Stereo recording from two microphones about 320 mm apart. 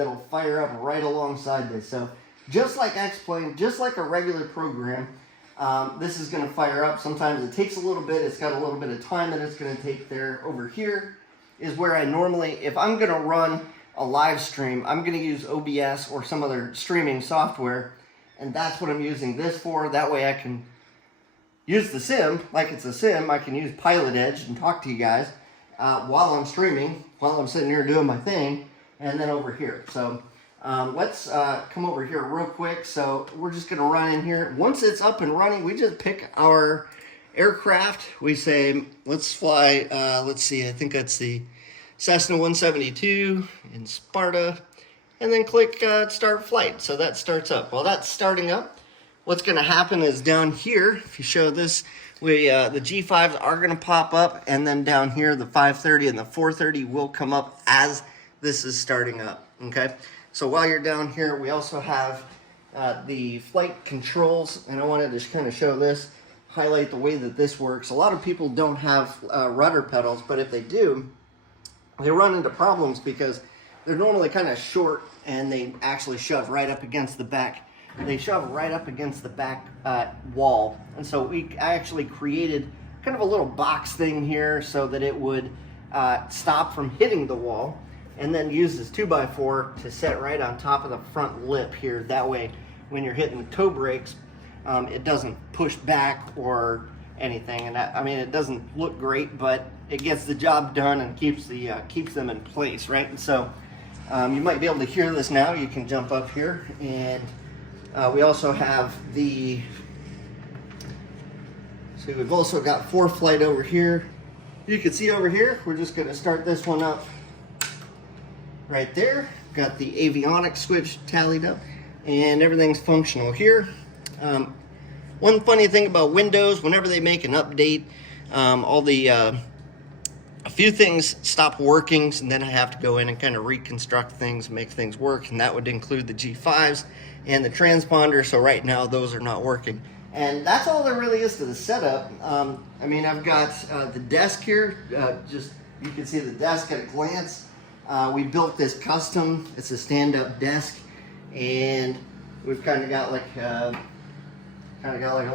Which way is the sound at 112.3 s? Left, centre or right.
Centre.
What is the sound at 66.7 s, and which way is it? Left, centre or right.
Speech, right.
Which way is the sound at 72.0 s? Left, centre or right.
Centre.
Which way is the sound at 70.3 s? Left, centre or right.
Centre.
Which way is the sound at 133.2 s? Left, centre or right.
Left.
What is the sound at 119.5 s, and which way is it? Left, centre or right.
A man's voice, left.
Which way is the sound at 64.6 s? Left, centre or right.
Right.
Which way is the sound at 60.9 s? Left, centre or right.
Centre.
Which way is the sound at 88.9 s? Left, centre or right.
Centre.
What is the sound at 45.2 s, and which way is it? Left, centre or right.
Speech, centre.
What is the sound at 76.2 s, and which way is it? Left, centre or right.
Speech, right.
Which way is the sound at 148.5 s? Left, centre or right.
Left.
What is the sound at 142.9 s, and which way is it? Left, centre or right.
Speech, left.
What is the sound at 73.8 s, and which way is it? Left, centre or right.
Speech, right.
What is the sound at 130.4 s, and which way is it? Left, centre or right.
A man's voice, left.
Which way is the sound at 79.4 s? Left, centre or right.
Centre.